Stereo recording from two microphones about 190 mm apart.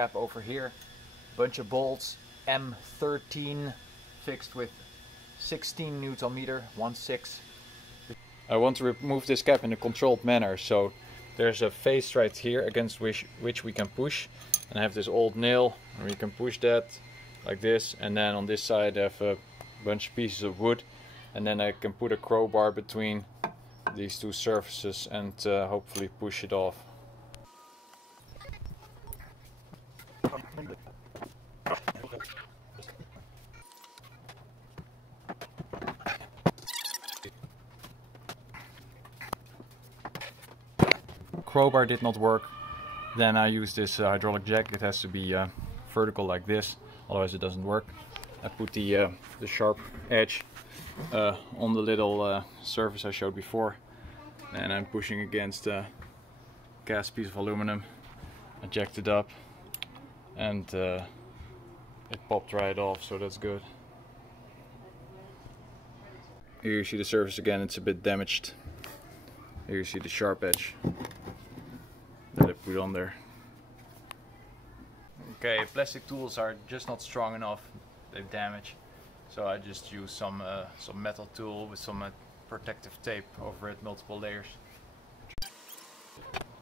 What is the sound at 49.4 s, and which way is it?
Speech, 10° right (ahead or behind).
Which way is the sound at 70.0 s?
Centre (ahead or behind).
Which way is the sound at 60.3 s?
Centre (ahead or behind).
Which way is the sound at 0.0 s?
15° right (ahead or behind).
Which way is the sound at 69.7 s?
15° right (ahead or behind).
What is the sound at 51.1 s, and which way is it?
Speech, centre (ahead or behind).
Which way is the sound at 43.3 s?
15° right (ahead or behind).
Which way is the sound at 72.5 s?
5° right (ahead or behind).